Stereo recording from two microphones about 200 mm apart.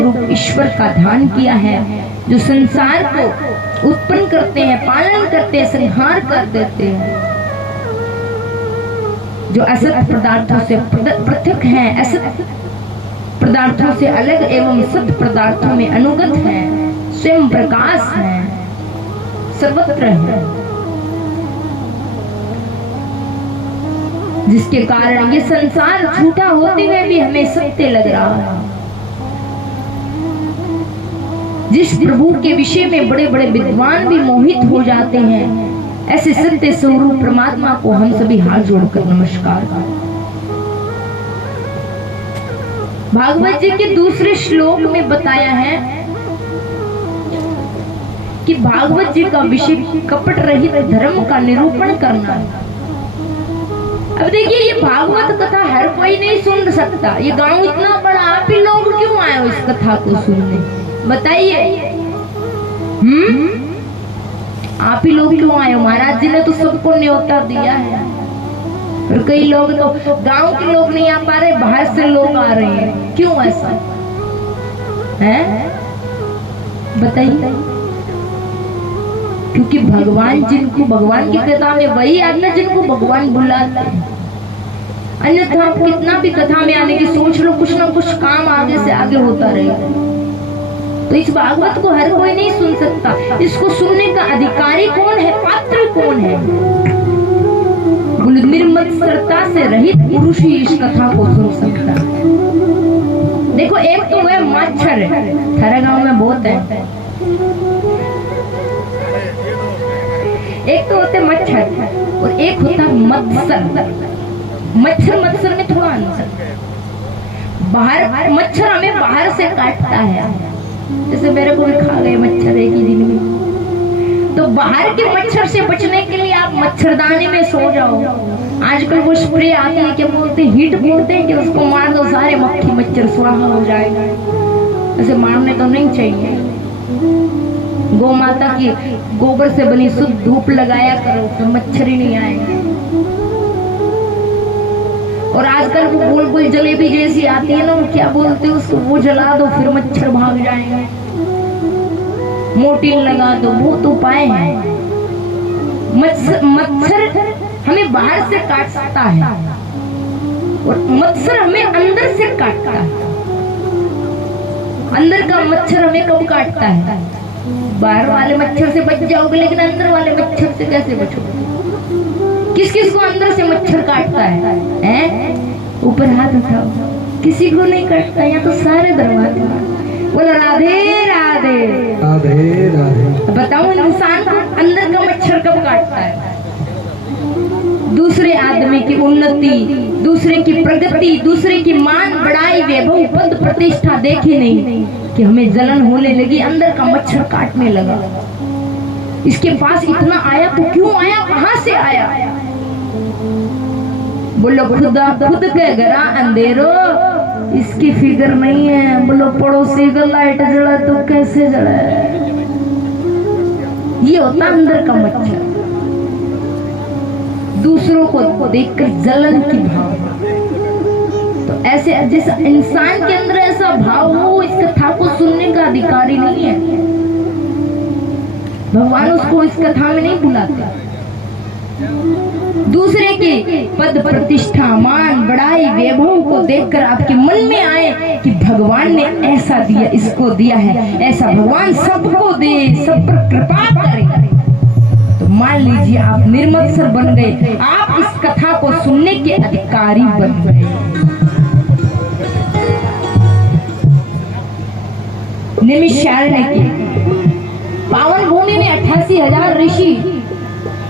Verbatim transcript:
ईश्वर का ध्यान किया है, जो संसार को उत्पन्न करते हैं, पालन करते हैं, संहार कर देते हैं, जो असत पदार्थों से पृथक हैं, असत पदार्थों से अलग एवं सत पदार्थों में अनुगत हैं, स्वयं प्रकाश हैं, सर्वत्र हैं, जिसके कारण ये संसार झूठा होते हुए भी हमें सत्य लग रहा है। जिस प्रभु के विषय में बड़े बड़े विद्वान भी मोहित हो जाते हैं, ऐसे सत्य स्वरूप परमात्मा को हम सभी हाथ जोड़कर नमस्कार करते हैं। भागवत जी के दूसरे श्लोक में बताया है कि भागवत जी का विषय कपट रहित धर्म का निरूपण करना है। अब देखिए, ये भागवत कथा हर कोई नहीं सुन सकता। ये गांव इतना बड़ा, आप ही लोग क्यों आए हो इस कथा को सुनने, बताइए? हम्म आप ही लोग क्यों आए हो? महाराज जी ने तो सबको न्योता दिया है, और कई लोग तो गांव के लोग नहीं आ पा रहे, बाहर से लोग आ रहे हैं। क्यों ऐसा है, बताइए? क्योंकि भगवान जिनको भगवान की कथा में वही आते हैं जिनको भगवान बुलाते हैं। अन्यथा आप कितना भी कथा में आने की सोच लो, कुछ ना कुछ काम आगे से आगे होता रहेगा। तो इस भागवत को हर कोई नहीं सुन सकता। इसको सुनने का अधिकारी कौन है, पात्र कौन है? निर्मत्सरता से रहित पुरुष ही इस कथा को सुन सकता है। देखो, एक तो है मच्छर, थारे गांव में बहुत है। एक तो होते मच्छर और एक होता मत्सर। मच्छर मत्सर में थोड़ा अंतर। बाहर मच्छर हमें बाहर से काटता है, जैसे मेरे को भी खा गए मच्छर एक ही दिन में। तो बाहर के मच्छर से बचने के लिए आप मच्छरदानी में सो जाओ। आजकल वो स्प्रे आती है, क्या बोलते हैं, हीट बोलते हैं, कि उसको मार दो सारे मक्खी मच्छर स्वाहा हो जाएगा। ऐसे मारने तो नहीं चाहिए। गौ माता की गोबर से बनी शुद्ध धूप लगाया करो, तो मच्छर ही नहीं आएगा। और आजकल वो गोल गोल जलेबी जैसी आती है ना, क्या बोलते हैं उसको, वो जला दो, फिर मच्छर भाग जाएंगे। मोटिन लगा दो, वो तो उपाय है। मच्छर मच्छर हमें बाहर से काट सकता है और मच्छर हमें अंदर से काटता है। अंदर का मच्छर हमें कब काटता है? बाहर वाले मच्छर से बच जाओगे, लेकिन अंदर वाले मच्छर से कैसे बचोगे? किस किस को अंदर से मच्छर काटता है? हैं? ऊपर हाथ उठाओ। किसी को नहीं काटता, यहाँ तो सारे दरवाजे। बोलो राधे राधे राधे राधे। बताओ, इंसान को अंदर का मच्छर कब काटता है? दूसरे आदमी की उन्नति, दूसरे की प्रगति, दूसरे की मान बढ़ाई, वैभव, पद प्रतिष्ठा देखी नहीं कि हमें जलन होने लगी, अंदर का मच्छर काटने लगा। इसके पास इतना आया तो क्यों आया, कहां से आया? बोलो खुदा खुद के घरा अंधेरो, इसकी फिक्र नहीं है। बोलो पड़ोसी का लाइट जला तो कैसे जला? ये होता अंदर का मच्छर। दूसरों को देखकर जलन की भावना। तो ऐसे जिस इंसान के अंदर ऐसा भाव हो, इस कथा को सुनने का अधिकारी नहीं है। भगवान उसको इस कथा में नहीं बुलाते। दूसरे के पद प्रतिष्ठा, मान बढ़ाई, वैभव को देखकर आपके मन में आए कि भगवान ने ऐसा दिया, इसको दिया है, ऐसा भगवान सबको दे, सब पर कृपा करे, तो मान लीजिए आप निर्मत्सर बन गए। आप इस कथा को सुनने के अधिकारी बन गए। नैमिषारण्य की पावन भूमि में अट्ठासी हजार ऋषि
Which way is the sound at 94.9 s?
55° right (ahead or behind).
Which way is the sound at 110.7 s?
50° right (ahead or behind).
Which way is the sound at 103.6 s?
50° right (ahead or behind).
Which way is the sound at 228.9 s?
50° right (ahead or behind).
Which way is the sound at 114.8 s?
50° right (ahead or behind).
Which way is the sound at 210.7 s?
55° right (ahead or behind).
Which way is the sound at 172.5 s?
50° right (ahead or behind).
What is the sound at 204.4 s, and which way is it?
A man's voice, 55° right (ahead or behind).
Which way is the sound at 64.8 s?
55° right (ahead or behind).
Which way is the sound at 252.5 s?
45° right (ahead or behind).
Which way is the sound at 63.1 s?
50° right (ahead or behind).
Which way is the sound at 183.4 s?
50° right (ahead or behind).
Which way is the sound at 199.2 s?
50° right (ahead or behind).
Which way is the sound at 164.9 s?
50° right (ahead or behind).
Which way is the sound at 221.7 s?
50° right (ahead or behind).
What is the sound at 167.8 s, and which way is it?
A woman's voice, 50° right (ahead or behind).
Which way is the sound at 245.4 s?
45° right (ahead or behind).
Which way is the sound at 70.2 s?
50° right (ahead or behind).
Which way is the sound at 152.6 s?
50° right (ahead or behind).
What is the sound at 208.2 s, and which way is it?
Speech, 55° right (ahead or behind).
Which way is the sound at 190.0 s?
55° right (ahead or behind).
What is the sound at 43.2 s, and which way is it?
A woman's voice, 55° right (ahead or behind).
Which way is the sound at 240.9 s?
45° right (ahead or behind).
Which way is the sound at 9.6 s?
50° right (ahead or behind).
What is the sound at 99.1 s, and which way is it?
A woman's voice, 50° right (ahead or behind).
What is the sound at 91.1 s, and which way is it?
A woman's voice, 50° right (ahead or behind).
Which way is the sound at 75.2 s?
50° right (ahead or behind).